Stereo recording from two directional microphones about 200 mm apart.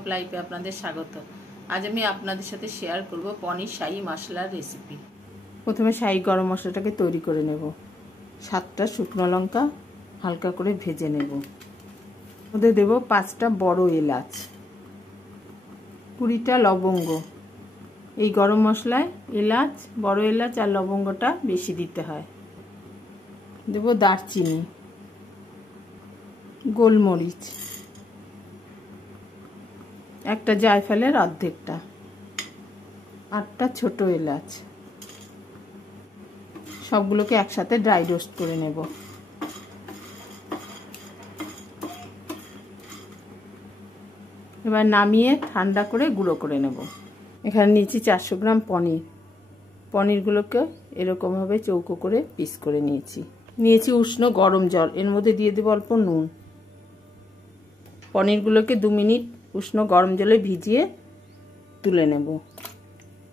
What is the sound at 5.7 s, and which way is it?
Speech, 10° left (ahead or behind).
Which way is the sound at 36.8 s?
20° left (ahead or behind).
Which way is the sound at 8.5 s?
15° left (ahead or behind).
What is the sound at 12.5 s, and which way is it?
Speech, 10° left (ahead or behind).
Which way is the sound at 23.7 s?
20° left (ahead or behind).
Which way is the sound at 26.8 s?
20° left (ahead or behind).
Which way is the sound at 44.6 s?
10° left (ahead or behind).